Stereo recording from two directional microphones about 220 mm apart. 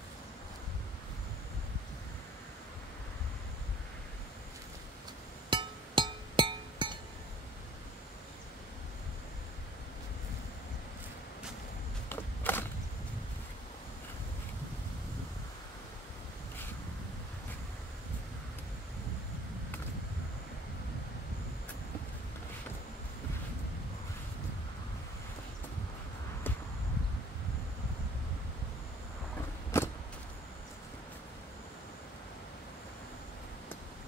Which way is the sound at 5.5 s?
20° right (ahead or behind).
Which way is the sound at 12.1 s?
10° left (ahead or behind).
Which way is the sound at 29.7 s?
10° left (ahead or behind).